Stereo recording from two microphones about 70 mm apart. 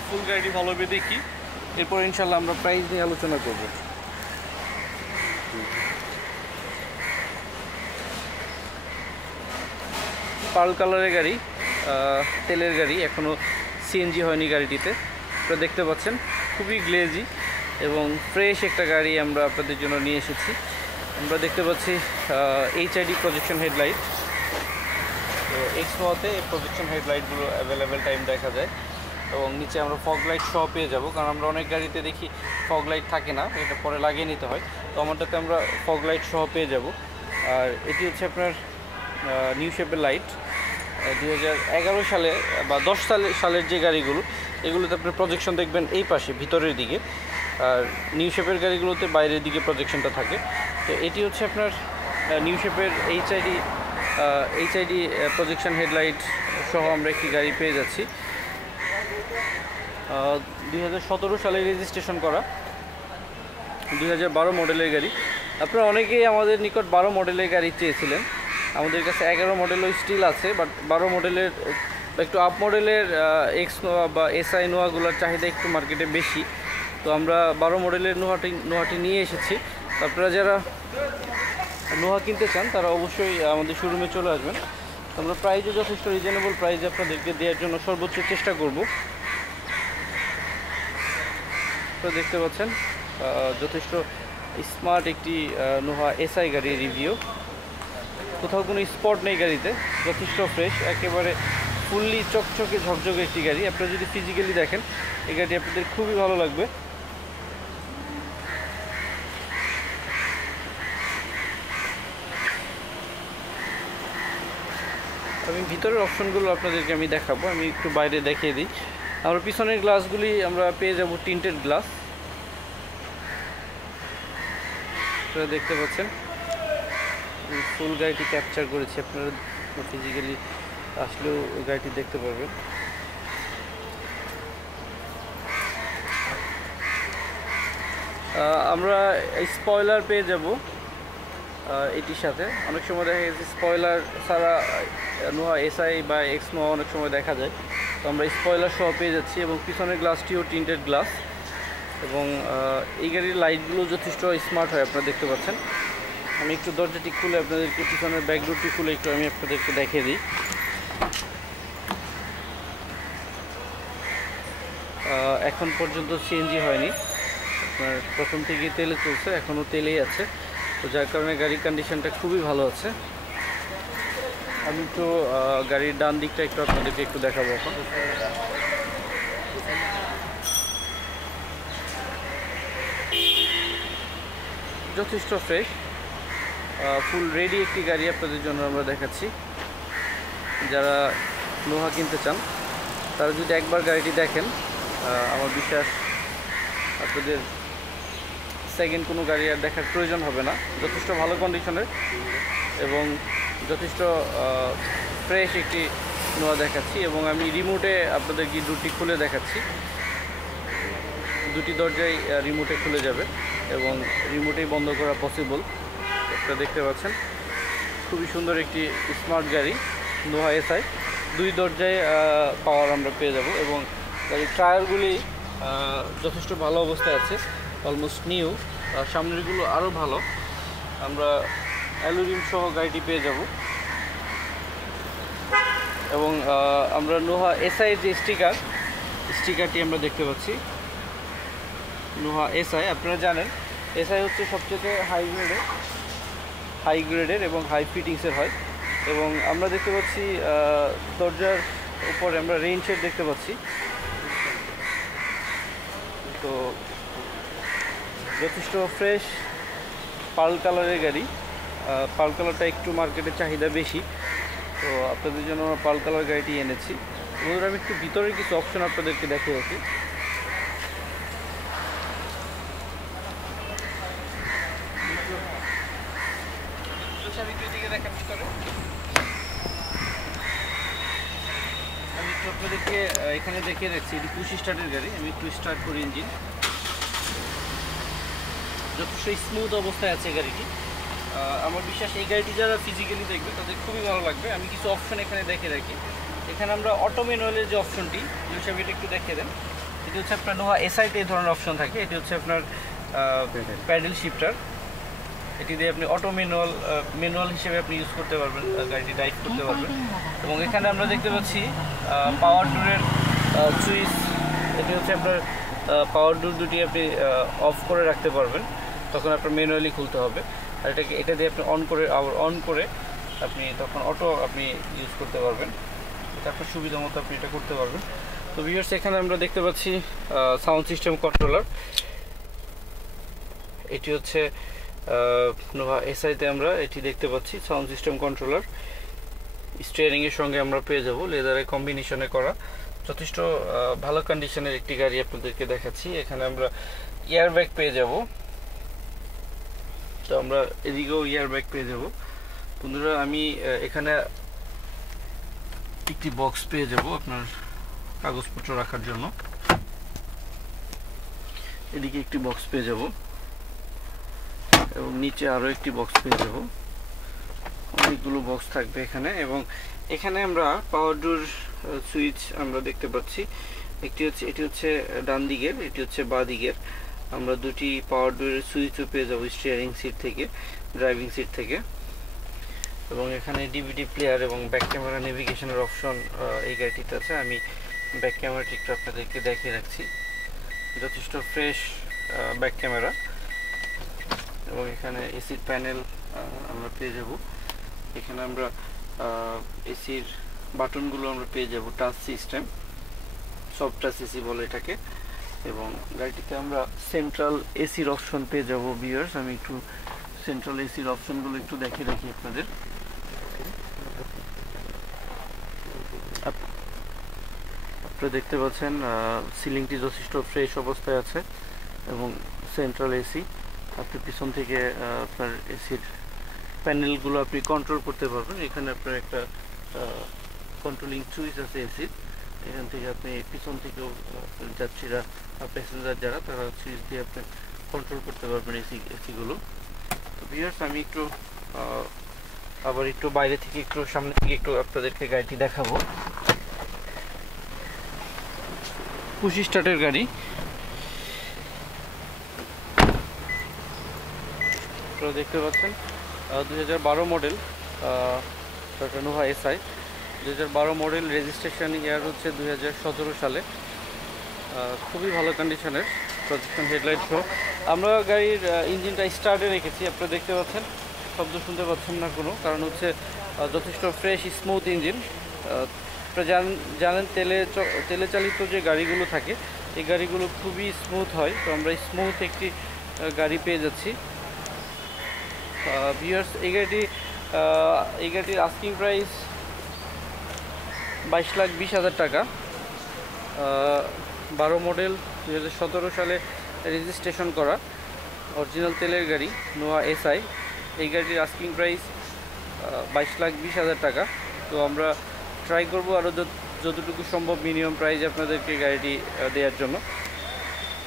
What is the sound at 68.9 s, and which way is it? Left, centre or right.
Speech, centre.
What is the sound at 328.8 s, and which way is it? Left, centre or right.
Speech, right.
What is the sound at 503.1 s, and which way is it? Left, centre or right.
Speech, centre.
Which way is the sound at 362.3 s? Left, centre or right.
Right.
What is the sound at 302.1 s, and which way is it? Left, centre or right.
Speech, right.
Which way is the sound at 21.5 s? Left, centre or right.
Centre.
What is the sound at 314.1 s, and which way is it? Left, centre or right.
Vehicle, left.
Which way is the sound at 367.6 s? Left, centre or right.
Centre.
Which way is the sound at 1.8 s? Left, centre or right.
Left.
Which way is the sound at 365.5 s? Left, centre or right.
Right.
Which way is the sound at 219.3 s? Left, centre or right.
Centre.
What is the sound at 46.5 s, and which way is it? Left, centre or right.
Speech, centre.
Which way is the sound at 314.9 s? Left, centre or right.
Right.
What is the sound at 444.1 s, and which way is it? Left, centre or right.
Speech, centre.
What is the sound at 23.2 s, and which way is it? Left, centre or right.
Speech, right.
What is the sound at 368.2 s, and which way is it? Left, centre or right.
Speech, right.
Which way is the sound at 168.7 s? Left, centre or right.
Centre.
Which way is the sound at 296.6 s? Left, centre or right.
Left.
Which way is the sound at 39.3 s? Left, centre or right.
Centre.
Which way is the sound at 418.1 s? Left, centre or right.
Right.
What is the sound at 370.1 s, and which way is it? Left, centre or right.
Speech, centre.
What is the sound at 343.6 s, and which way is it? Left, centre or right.
Speech, centre.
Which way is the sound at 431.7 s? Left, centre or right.
Right.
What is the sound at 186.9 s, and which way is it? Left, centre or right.
Speech, centre.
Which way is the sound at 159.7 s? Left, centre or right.
Centre.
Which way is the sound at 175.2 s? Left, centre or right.
Centre.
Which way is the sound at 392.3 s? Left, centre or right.
Centre.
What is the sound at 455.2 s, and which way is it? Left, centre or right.
Speech, right.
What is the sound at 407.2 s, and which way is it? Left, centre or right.
Speech, right.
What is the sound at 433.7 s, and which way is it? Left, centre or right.
Speech, right.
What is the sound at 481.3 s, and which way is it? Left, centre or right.
Speech, centre.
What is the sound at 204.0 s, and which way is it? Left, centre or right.
Speech, centre.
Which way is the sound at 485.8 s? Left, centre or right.
Centre.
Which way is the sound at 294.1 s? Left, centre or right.
Centre.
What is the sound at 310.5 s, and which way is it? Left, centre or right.
Speech, centre.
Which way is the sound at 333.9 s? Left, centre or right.
Centre.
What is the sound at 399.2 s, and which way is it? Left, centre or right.
Speech, centre.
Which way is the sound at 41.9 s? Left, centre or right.
Centre.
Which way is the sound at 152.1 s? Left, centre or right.
Centre.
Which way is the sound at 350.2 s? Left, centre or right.
Centre.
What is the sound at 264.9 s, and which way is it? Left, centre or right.
Speech, centre.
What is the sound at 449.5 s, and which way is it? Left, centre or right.
Speech, centre.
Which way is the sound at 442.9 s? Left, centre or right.
Centre.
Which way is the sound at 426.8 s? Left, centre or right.
Right.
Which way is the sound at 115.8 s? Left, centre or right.
Centre.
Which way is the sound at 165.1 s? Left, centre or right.
Centre.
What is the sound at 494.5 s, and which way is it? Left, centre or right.
Speech, centre.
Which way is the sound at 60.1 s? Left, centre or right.
Centre.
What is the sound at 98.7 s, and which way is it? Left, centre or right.
Speech, centre.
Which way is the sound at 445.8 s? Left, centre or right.
Left.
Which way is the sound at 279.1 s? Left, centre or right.
Centre.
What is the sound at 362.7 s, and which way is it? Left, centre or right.
Speech, centre.